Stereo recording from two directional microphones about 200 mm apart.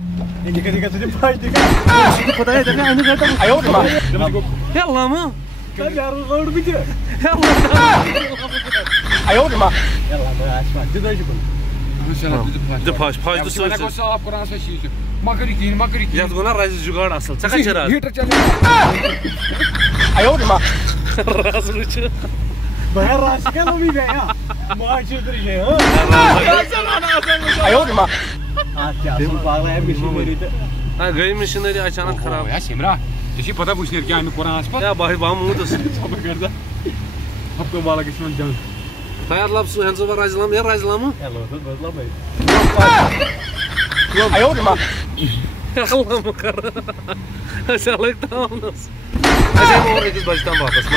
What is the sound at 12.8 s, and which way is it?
Speech, 5° right (ahead or behind).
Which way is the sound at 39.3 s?
25° right (ahead or behind).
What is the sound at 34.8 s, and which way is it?
Speech, centre (ahead or behind).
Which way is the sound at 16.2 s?
10° right (ahead or behind).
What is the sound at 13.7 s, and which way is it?
Speech, 50° left (ahead or behind).